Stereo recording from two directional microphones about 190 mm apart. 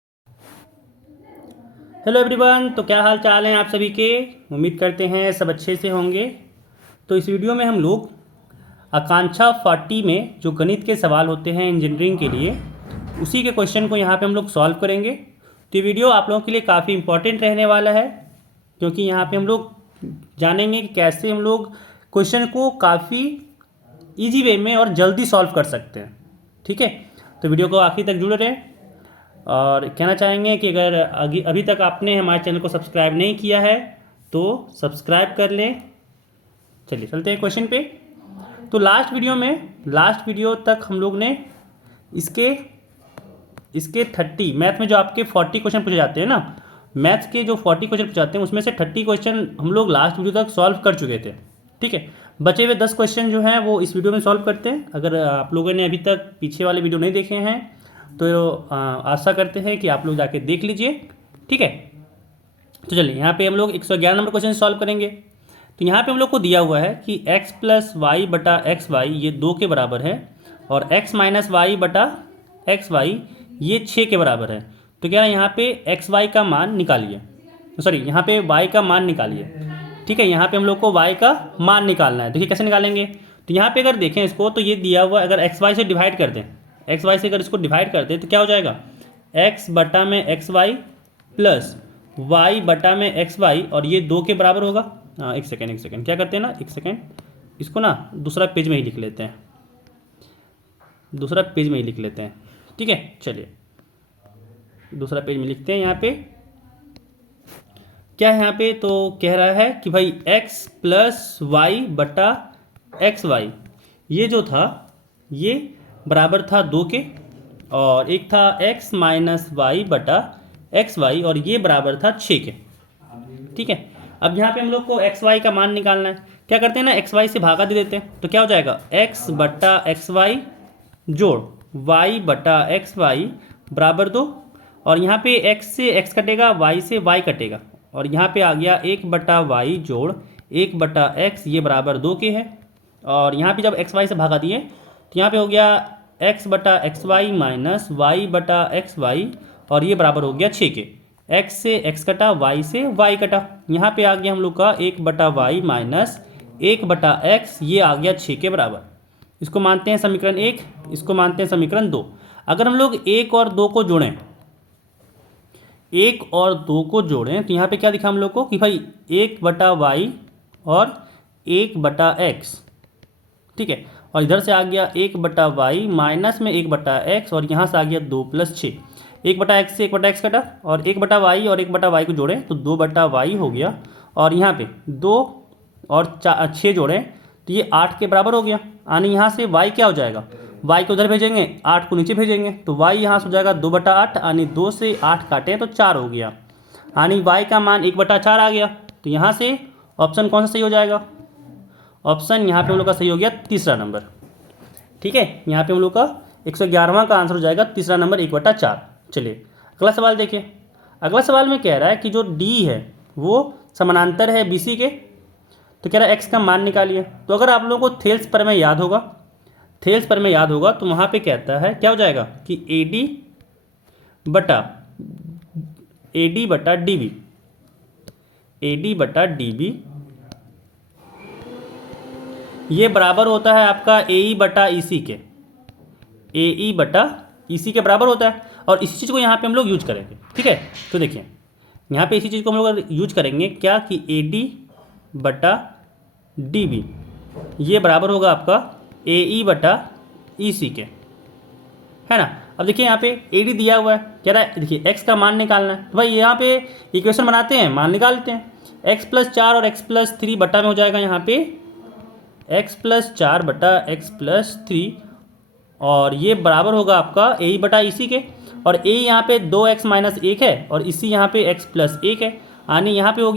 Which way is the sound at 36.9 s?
25° right (ahead or behind).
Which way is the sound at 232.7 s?
30° right (ahead or behind).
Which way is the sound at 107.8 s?
35° right (ahead or behind).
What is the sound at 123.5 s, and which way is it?
A man's voice, 30° right (ahead or behind).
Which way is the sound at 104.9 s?
30° right (ahead or behind).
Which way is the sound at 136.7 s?
35° right (ahead or behind).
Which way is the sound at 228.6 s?
30° right (ahead or behind).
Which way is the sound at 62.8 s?
30° right (ahead or behind).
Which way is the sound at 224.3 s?
30° right (ahead or behind).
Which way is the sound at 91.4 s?
35° right (ahead or behind).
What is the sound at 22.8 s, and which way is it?
Speech, 20° right (ahead or behind).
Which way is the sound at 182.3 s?
25° right (ahead or behind).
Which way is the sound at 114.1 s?
45° right (ahead or behind).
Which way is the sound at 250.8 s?
30° right (ahead or behind).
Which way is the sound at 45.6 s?
25° right (ahead or behind).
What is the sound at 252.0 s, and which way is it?
Speech, 30° right (ahead or behind).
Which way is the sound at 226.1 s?
30° right (ahead or behind).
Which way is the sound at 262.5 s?
25° right (ahead or behind).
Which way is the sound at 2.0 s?
25° right (ahead or behind).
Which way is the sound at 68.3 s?
30° right (ahead or behind).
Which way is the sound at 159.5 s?
30° right (ahead or behind).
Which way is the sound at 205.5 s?
25° right (ahead or behind).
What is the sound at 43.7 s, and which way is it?
Speech, 25° right (ahead or behind).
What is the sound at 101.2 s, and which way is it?
Speech, 35° right (ahead or behind).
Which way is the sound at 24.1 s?
30° right (ahead or behind).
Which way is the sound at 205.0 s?
10° right (ahead or behind).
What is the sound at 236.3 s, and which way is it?
Speech, 30° right (ahead or behind).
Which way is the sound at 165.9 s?
25° right (ahead or behind).